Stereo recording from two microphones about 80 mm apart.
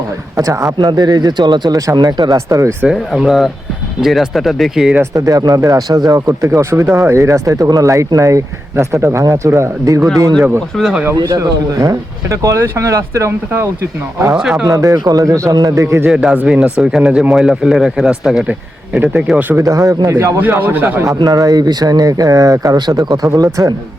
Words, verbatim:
আচ্ছা, আপনাদের এই যে চলাচলের সামনে একটা রাস্তা রয়েছে, আমরা যে রাস্তাটা দেখি এই রাস্তা দিয়ে আপনাদের আসা যাওয়া করতে কি অসুবিধা হয়? এই রাস্তায় তো কোনো লাইট নাই, রাস্তাটা ভাঙাচোরা দীর্ঘদিন যাবত। অসুবিধা হয় অবশ্যই। হ্যাঁ, এটা কলেজের সামনে রাস্তা এরকম থাকা উচিত না। আপনাদের কলেজের সামনে দেখি যে ডাস্টবিন আছে, ওইখানে যে ময়লা ফেলে রাখে রাস্তাঘাটে, এটাতে কি অসুবিধা হয় আপনাদের? আপনারা এই বিষয় নিয়ে কারোর সাথে কথা বলেছেন?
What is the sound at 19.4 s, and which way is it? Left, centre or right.
A man's voice, right.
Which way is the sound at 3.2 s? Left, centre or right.
Centre.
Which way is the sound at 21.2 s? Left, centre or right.
Right.